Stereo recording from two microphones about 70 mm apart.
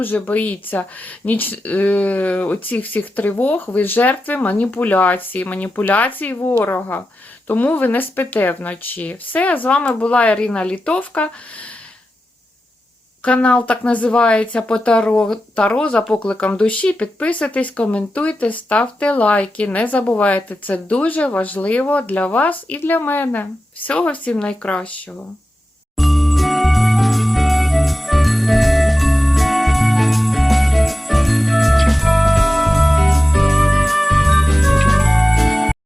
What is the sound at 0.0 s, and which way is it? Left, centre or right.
Speech, left.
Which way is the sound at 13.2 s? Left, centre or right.
Centre.